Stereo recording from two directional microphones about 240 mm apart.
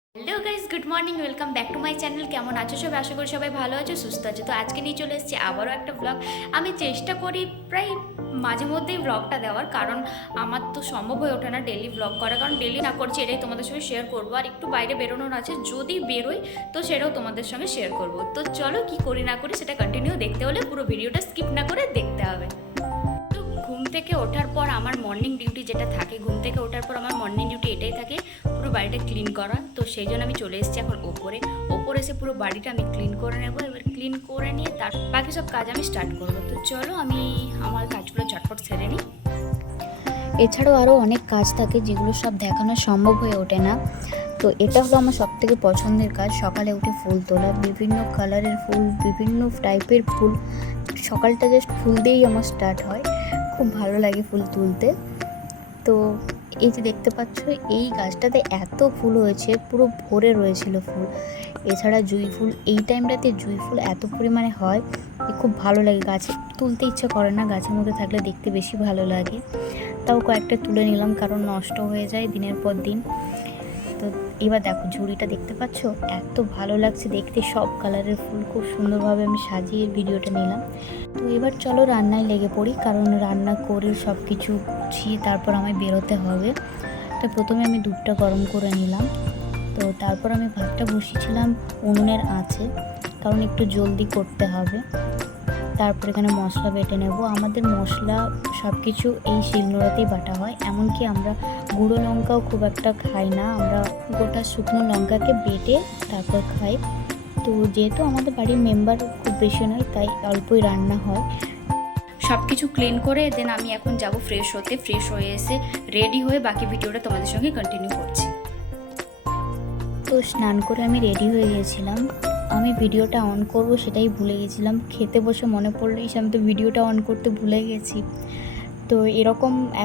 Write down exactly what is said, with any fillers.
Hello guys, good morning, welcome back to my channel. কেমন আছো সবাই? আশা করি সবাই ভালো আছো, সুস্থ আছো। তো আজকে নিয়ে চলে এসেছি আবারও একটা ব্লগ। আমি চেষ্টা করি প্রায় মাঝে মধ্যেই ব্লগটা দেওয়ার, কারণ আমার তো সম্ভব হয়ে ওঠে না ডেলি ব্লগ করা, কারণ ডেলি না করছি, এটাই তোমাদের সঙ্গে শেয়ার করবো। আর একটু বাইরে বেরোনোর আছে, যদি বেরোই তো সেটাও তোমাদের সঙ্গে শেয়ার করবো। তো চলো, কি করি না করি সেটা কন্টিনিউ দেখতে হলে পুরো ভিডিওটা স্কিপ না করে দেখতে হবে। ঘুম থেকে ওঠার পর আমার মর্নিং ডিউটি যেটা থাকে, ঘুম থেকে ওঠার পর আমার মর্নিং ডিউটি এটাই থাকে, পুরো বাড়িটা ক্লিন করা। তো সেই জন্য আমি চলে এসেছি এখন ওপরে। ওপরে এসে পুরো বাড়িটা আমি ক্লিন করে নেবো। এবার ক্লিন করে নিয়ে তার বাকি সব কাজ আমি স্টার্ট করবো। তো চলো, আমি আমার কাজগুলো ঝটপট সেরে নিই। এছাড়াও আরও অনেক কাজ থাকে, যেগুলো সব দেখানো সম্ভব হয়ে ওঠে না। তো এটা হলো আমার সবথেকে পছন্দের কাজ, সকালে উঠে ফুল তোলা। বিভিন্ন কালারের ফুল, বিভিন্ন টাইপের ফুল। সকালটা জাস্ট ফুল দিয়েই আমার স্টার্ট হয়, খুব ভালো লাগে ফুল তুলতে। তো এই যে দেখতে পাচ্ছ, এই গাছটাতে এত ফুল হয়েছে, পুরো ভরে রয়েছিল ফুল। এছাড়া জুঁই ফুল, এই টাইমটাতে জুঁই ফুল এত পরিমাণে হয় যে খুব ভালো লাগে। গাছে তুলতে ইচ্ছে করে না, গাছের মধ্যে থাকলে দেখতে বেশি ভালো লাগে। তাও কয়েকটা তুলে নিলাম, কারণ নষ্ট হয়ে যায় দিনের পর দিন। তো এবার দেখো ঝুড়িটা দেখতে পাচ্ছ, এত ভালো লাগছে দেখতে। সব কালারের ফুল খুব সুন্দরভাবে আমি সাজিয়ে ভিডিওটা নিলাম। তো এবার চলো রান্নায় লেগে পড়ি, কারণ রান্না করে সব কিছু গুছিয়ে তারপর আমায় বেরোতে হবে। তো প্রথমে আমি দুধটা গরম করে নিলাম। তো তারপর আমি ভাতটা বসিয়েছিলাম উনুনের আঁচে, কারণ একটু জলদি করতে হবে। তারপর এখানে মশলা বেটে নেব। আমাদের মশলা সব কিছু এই শিলনোড়াতেই বাটা হয়, এমনকি আমরা গুঁড়ো লঙ্কাও খুব একটা খাই না, আমরা গোটা শুকনো লঙ্কাকে বেটে তারপর খাই। তো যেহেতু আমাদের বাড়ির মেম্বার খুব বেশি নয়, তাই অল্পই রান্না হয়। সব কিছু ক্লিন করে দেন আমি এখন যাব ফ্রেশ হতে। ফ্রেশ হয়ে এসে রেডি হয়ে বাকি ভিডিওটা তোমাদের সঙ্গে কন্টিনিউ করছি। তো স্নান করে আমি রেডি হয়ে গিয়েছিলাম। আমি ভিডিওটা অন করব সেটাই ভুলে গেছিলাম। খেতে বসে মনে পড়লেই আমি তো ভিডিওটা অন করতে ভুলে গেছি। তো এরকম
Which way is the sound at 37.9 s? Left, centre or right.
Centre.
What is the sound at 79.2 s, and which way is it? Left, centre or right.
Speech, centre.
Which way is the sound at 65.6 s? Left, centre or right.
Centre.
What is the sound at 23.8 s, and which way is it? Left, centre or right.
Music, centre.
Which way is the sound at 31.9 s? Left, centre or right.
Centre.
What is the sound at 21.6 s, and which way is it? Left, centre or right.
Music, centre.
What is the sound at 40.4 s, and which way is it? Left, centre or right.
Speech, centre.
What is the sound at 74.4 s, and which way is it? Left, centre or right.
Speech, centre.